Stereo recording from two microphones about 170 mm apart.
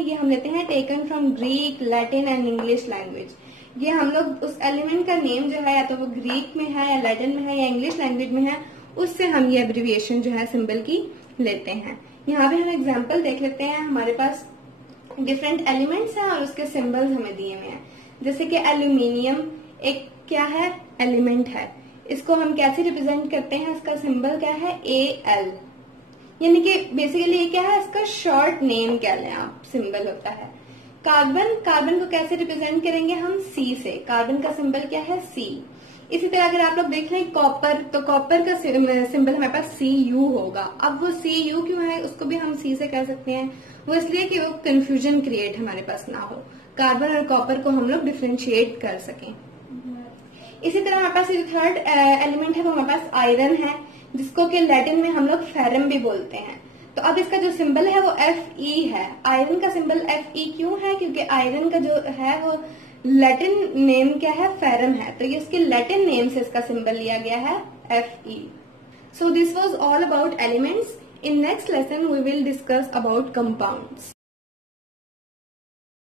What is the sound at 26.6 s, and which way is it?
A woman's voice, 45° right (ahead or behind).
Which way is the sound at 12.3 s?
55° right (ahead or behind).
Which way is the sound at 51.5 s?
50° right (ahead or behind).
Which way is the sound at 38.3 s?
55° right (ahead or behind).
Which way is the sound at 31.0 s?
50° right (ahead or behind).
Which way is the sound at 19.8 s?
50° right (ahead or behind).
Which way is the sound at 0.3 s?
50° right (ahead or behind).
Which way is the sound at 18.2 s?
45° right (ahead or behind).